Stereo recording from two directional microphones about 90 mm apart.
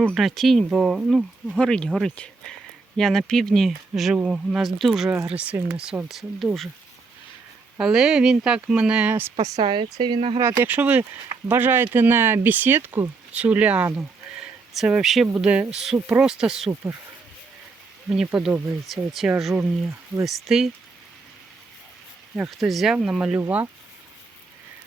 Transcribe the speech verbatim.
Трудна тінь, бо ну, горить, горить. Я на півдні живу, у нас дуже агресивне сонце, дуже. Але він так мене спасає, цей виноград. Якщо ви бажаєте на бесідку цю ліану, це взагалі буде просто супер. Мені подобаються оці ажурні листи. Як хтось взяв, намалював.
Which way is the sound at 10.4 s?
20° right (ahead or behind).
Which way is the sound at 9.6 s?
60° right (ahead or behind).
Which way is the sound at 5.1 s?
15° right (ahead or behind).